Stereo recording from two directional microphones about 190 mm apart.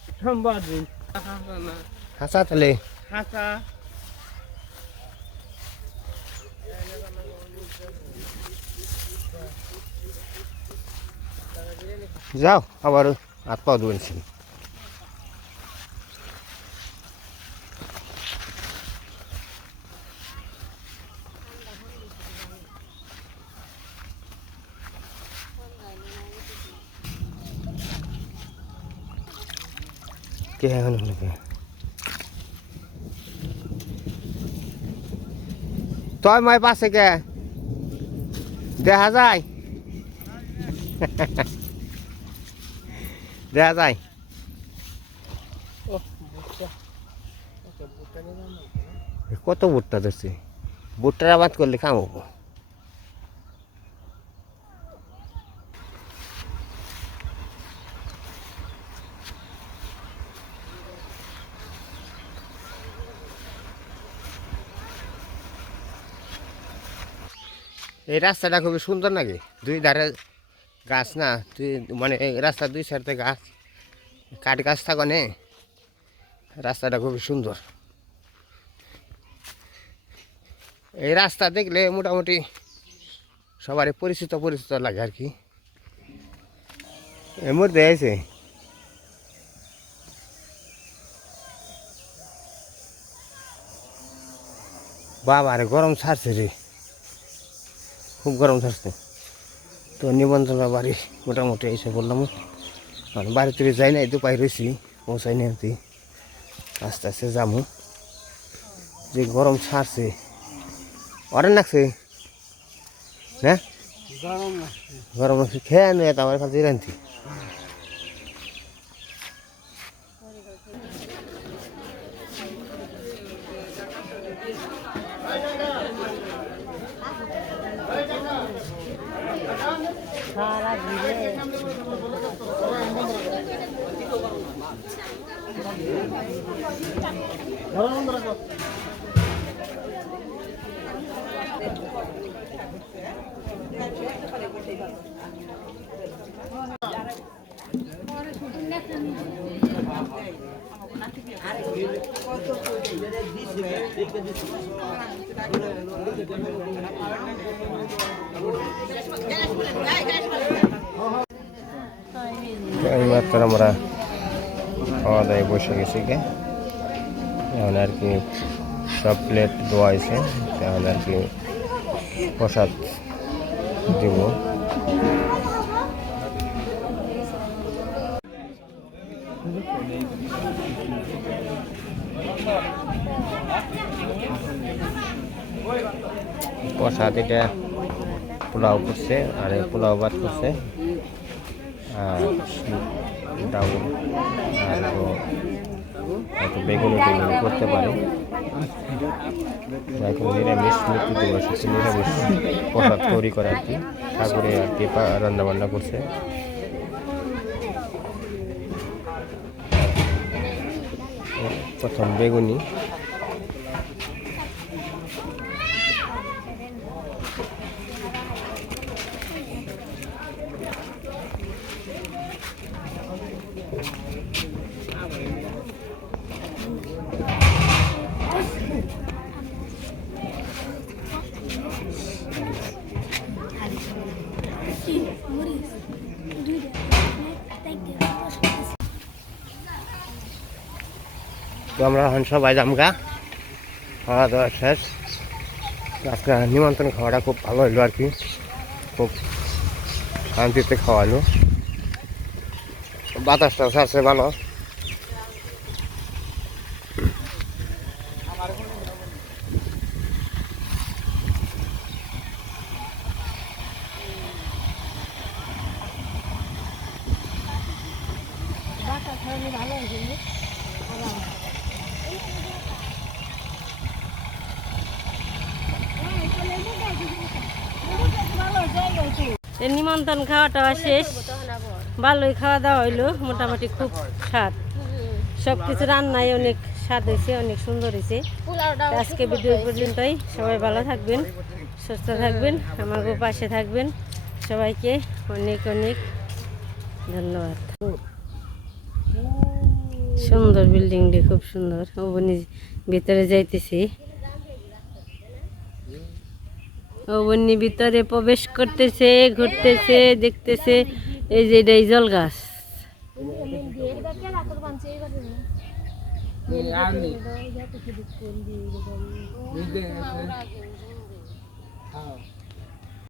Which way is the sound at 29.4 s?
20° left (ahead or behind).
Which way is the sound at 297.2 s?
10° right (ahead or behind).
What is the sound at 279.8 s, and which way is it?
Speech, 5° right (ahead or behind).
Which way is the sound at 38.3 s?
20° left (ahead or behind).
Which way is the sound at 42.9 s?
15° left (ahead or behind).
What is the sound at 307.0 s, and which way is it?
Speech, 5° left (ahead or behind).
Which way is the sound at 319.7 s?
20° right (ahead or behind).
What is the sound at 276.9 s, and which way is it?
Vehicle, 25° left (ahead or behind).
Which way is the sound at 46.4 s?
35° left (ahead or behind).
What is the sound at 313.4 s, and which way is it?
Speech, 45° right (ahead or behind).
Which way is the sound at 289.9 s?
10° right (ahead or behind).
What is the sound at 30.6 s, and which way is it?
Speech, 10° left (ahead or behind).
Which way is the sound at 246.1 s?
10° left (ahead or behind).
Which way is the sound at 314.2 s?
25° right (ahead or behind).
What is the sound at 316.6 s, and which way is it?
Speech, 25° right (ahead or behind).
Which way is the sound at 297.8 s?
25° right (ahead or behind).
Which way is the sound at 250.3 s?
10° left (ahead or behind).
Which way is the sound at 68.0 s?
25° left (ahead or behind).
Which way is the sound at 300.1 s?
Centre (ahead or behind).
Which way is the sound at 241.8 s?
5° left (ahead or behind).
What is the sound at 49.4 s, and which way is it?
Speech, 10° left (ahead or behind).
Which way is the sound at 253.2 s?
20° left (ahead or behind).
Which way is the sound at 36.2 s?
20° left (ahead or behind).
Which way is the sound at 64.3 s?
Centre (ahead or behind).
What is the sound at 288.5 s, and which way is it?
Speech, 20° left (ahead or behind).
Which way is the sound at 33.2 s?
30° left (ahead or behind).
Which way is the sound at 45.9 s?
55° left (ahead or behind).